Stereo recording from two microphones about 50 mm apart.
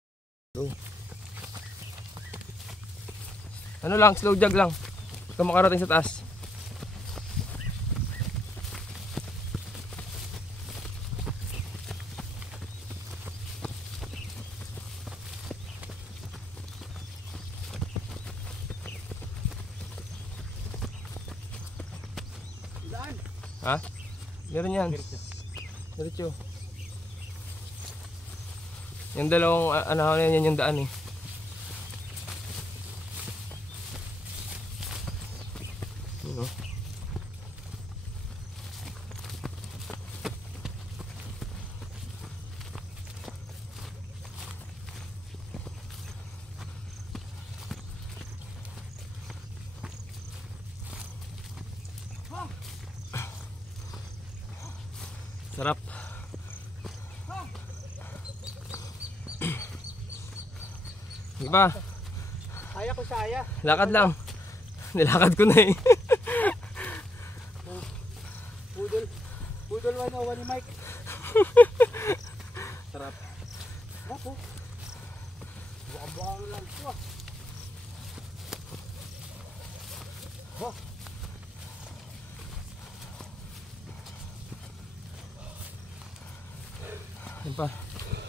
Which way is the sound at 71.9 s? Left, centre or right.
Left.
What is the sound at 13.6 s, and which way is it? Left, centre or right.
Horse, centre.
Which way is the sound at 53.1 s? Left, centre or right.
Left.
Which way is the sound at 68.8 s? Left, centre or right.
Left.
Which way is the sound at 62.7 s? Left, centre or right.
Left.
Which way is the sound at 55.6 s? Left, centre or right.
Left.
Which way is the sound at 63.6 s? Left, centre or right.
Left.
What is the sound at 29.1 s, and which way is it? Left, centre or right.
Speech, left.